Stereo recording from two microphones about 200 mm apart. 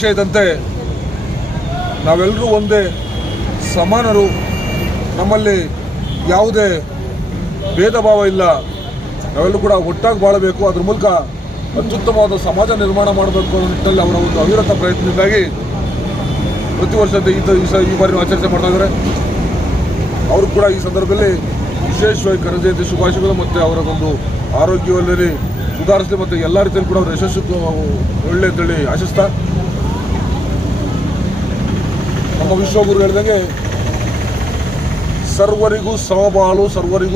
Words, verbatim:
ವಿಷಯದಂತೆ ನಾವೆಲ್ಲರೂ ಒಂದೇ ಸಮಾನರು, ನಮ್ಮಲ್ಲಿ ಯಾವುದೇ ಭೇದ ಭಾವ ಇಲ್ಲ, ನಾವೆಲ್ಲರೂ ಕೂಡ ಒಟ್ಟಾಗಿ ಬಾಳಬೇಕು, ಅದ್ರ ಮೂಲಕ ಅತ್ಯುತ್ತಮವಾದ ಸಮಾಜ ನಿರ್ಮಾಣ ಮಾಡಬೇಕು ಅನ್ನೋ ನಿಟ್ಟಿನಲ್ಲಿ ಅವರ ಒಂದು ಅವಿರತ ಪ್ರಯತ್ನದಿಂದಾಗಿ ಪ್ರತಿ ವರ್ಷದ ಈ ಬಾರಿ ಆಚರಣೆ ಮಾಡ್ತಾ ಇದ್ದಾರೆ. ಅವರು ಕೂಡ ಈ ಸಂದರ್ಭದಲ್ಲಿ ವಿಶೇಷವಾಗಿ ಕನ್ನಡ ಜಯಂತಿ ಶುಭಾಶಯಗಳು ಮತ್ತು ಅವರದೊಂದು ಆರೋಗ್ಯದಲ್ಲಿ ಸುಧಾರಿಸಲಿ ಮತ್ತು ಎಲ್ಲ ರೀತಿಯಲ್ಲಿ ಕೂಡ ಅವರು ಯಶಸ್ಸು ಒಳ್ಳೆ ಅಂತೇಳಿ ಆಶಿಸ್ತಾ, ನಮ್ಮ ವಿಶ್ವಗುರು ಹೇಳಿದಂಗೆ ಸರ್ವರಿಗೂ ಸಮಬಾಳು ಸರ್ವರಿಗೂ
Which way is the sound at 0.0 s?
Centre (ahead or behind).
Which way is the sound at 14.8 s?
5° left (ahead or behind).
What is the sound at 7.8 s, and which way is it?
Speech, 5° right (ahead or behind).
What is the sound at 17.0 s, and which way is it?
Speech, 5° left (ahead or behind).